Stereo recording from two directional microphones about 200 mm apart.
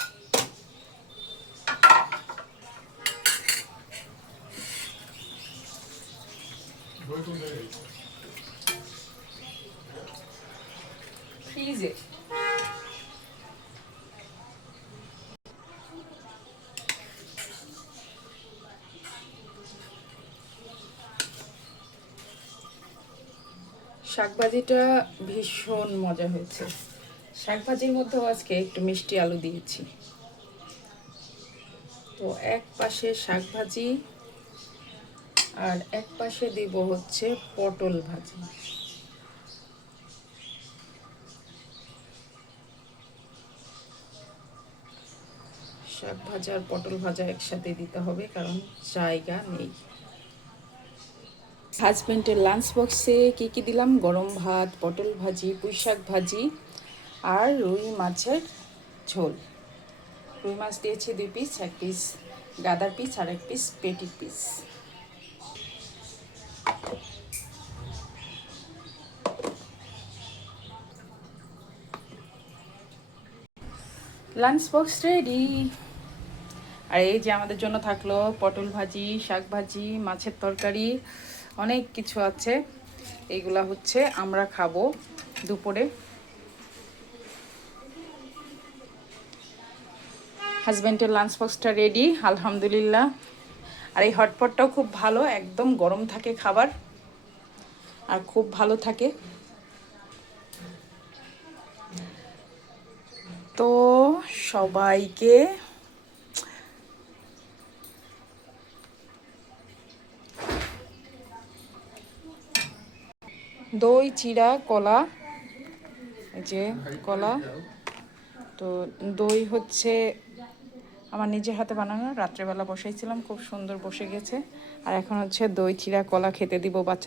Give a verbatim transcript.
ফ্রিজে শাকভাজিটা ভীষণ মজা হয়েছে। শাকভাজির মধ্যেও আজকে একটু মিষ্টি আলু দিয়েছি। তো এক পাশে শাকভাজি আর এক পাশে দিব হচ্ছে পটল ভাজি। শাক ভাজা আর পটল ভাজা একসাথে দিতে হবে কারণ জায়গা নেই। হাজবেন্ডের লাঞ্চ বক্সে কি কি দিলাম? গরম ভাত, পটল ভাজি, পুঁই শাক ভাজি আর রুই মাছের ঝোল। রুই মাছ দিয়েছি দুই পিস, এক পিস গাদার পিস আর এক piece পেটির piece. Lunch box ready. আর এই যে আমাদের জন্য থাকলো পটল ভাজি, শাক ভাজি, মাছের তরকারি, অনেক কিছু আছে। এইগুলা হচ্ছে আমরা খাবো দুপুরে। হাজব্যান্ডের লাঞ্চ বক্সটা রেডি আলহামদুলিল্লাহ। আর এই হটপটটাও খুব ভালো, একদম গরম থাকে খাবার আর খুব ভালো থাকে। তো সবাইকে দই, চিড়া, কলা, এই যে কলা। তো দই হচ্ছে আমার নিজের হাতে বানানো, রাত্রেবেলা বসাইছিলাম, খুব সুন্দর বসে গেছে। আর এখন হচ্ছে দই, চিড়া, কলা খেতে দিব বাচ্চা।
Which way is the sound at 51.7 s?
30° right (ahead or behind).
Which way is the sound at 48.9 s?
40° left (ahead or behind).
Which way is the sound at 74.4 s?
10° left (ahead or behind).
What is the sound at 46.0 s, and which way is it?
Speech, 40° left (ahead or behind).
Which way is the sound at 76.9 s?
5° right (ahead or behind).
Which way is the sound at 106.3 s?
15° right (ahead or behind).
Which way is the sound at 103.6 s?
10° right (ahead or behind).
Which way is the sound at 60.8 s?
20° right (ahead or behind).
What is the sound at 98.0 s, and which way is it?
A woman's voice, 30° right (ahead or behind).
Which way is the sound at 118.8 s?
10° right (ahead or behind).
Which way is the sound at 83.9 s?
40° right (ahead or behind).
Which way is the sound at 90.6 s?
20° right (ahead or behind).